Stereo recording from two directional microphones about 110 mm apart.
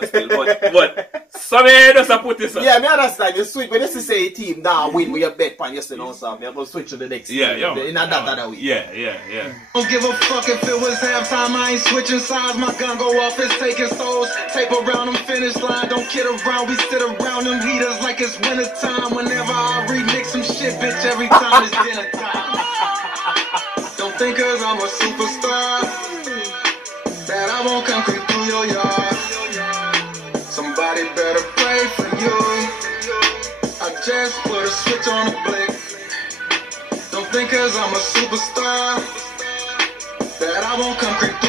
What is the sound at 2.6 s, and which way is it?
Speech, 30° left (ahead or behind).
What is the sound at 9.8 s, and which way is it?
Music, 10° right (ahead or behind).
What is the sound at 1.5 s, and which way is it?
Speech, centre (ahead or behind).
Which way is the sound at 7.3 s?
5° right (ahead or behind).